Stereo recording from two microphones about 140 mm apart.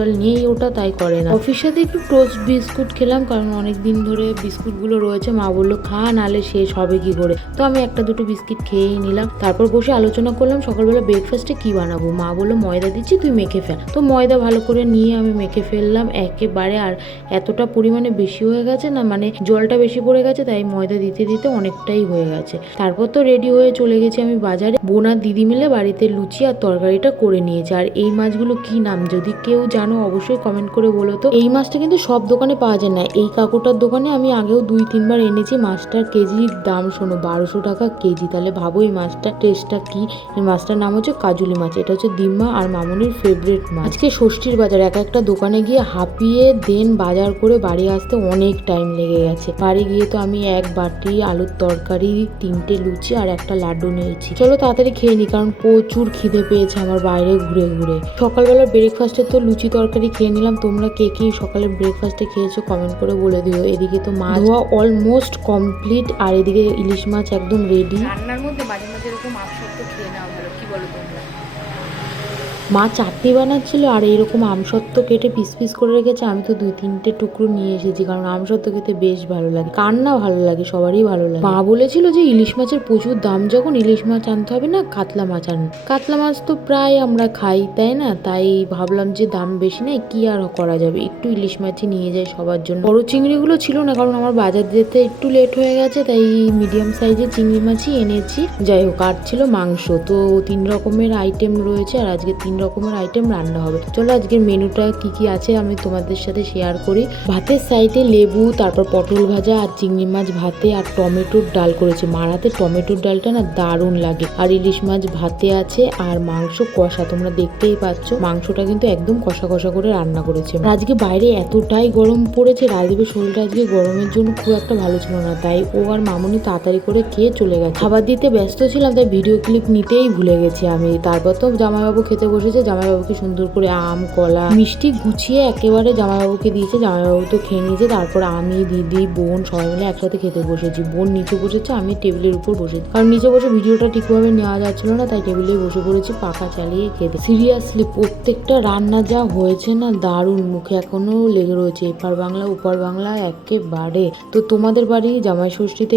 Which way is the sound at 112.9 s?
40° right (ahead or behind).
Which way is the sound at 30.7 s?
45° right (ahead or behind).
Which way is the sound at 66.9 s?
40° right (ahead or behind).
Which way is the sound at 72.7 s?
40° right (ahead or behind).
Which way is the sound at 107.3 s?
40° right (ahead or behind).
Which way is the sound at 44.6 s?
40° right (ahead or behind).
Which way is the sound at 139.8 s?
40° right (ahead or behind).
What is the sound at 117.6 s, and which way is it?
A woman's voice, 35° right (ahead or behind).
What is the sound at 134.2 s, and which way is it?
Speech, 40° right (ahead or behind).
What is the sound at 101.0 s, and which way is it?
Speech, 40° right (ahead or behind).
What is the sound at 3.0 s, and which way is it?
A woman's voice, 45° right (ahead or behind).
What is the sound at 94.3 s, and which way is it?
Speech, 40° right (ahead or behind).